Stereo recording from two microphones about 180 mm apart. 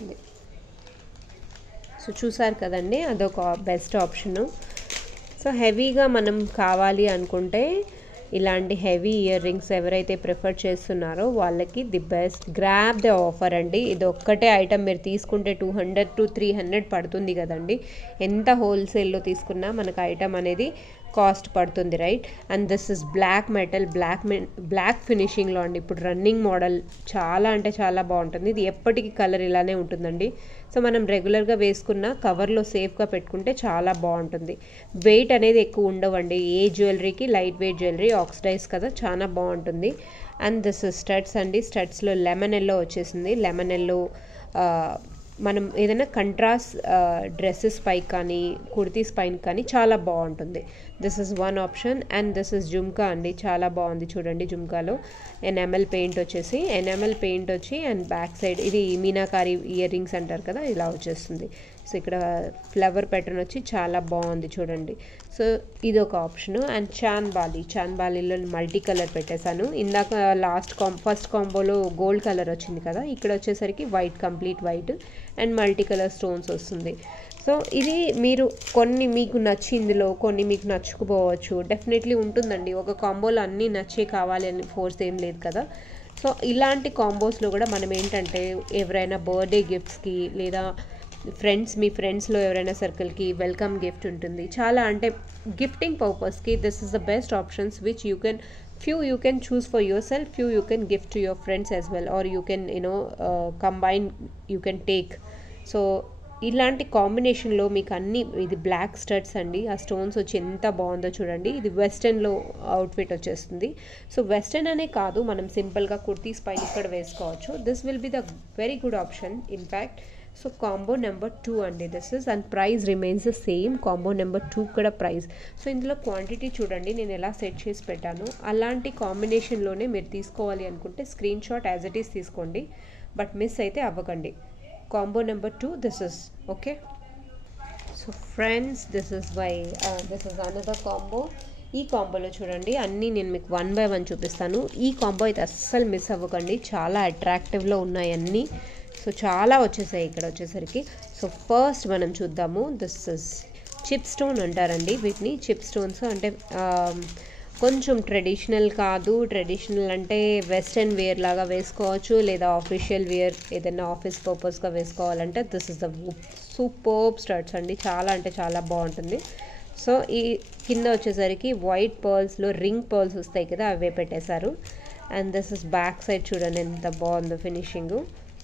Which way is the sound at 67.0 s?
10° left (ahead or behind).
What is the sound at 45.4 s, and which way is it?
Speech, centre (ahead or behind).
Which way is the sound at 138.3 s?
Centre (ahead or behind).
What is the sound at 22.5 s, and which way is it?
A woman's voice, centre (ahead or behind).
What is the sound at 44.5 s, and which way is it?
Gasp, centre (ahead or behind).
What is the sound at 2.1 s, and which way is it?
A woman's voice, centre (ahead or behind).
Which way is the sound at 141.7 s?
10° right (ahead or behind).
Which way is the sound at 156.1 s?
Centre (ahead or behind).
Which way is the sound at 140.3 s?
20° right (ahead or behind).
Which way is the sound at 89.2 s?
5° left (ahead or behind).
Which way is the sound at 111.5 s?
Centre (ahead or behind).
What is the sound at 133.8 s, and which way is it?
Speech, centre (ahead or behind).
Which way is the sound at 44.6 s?
5° left (ahead or behind).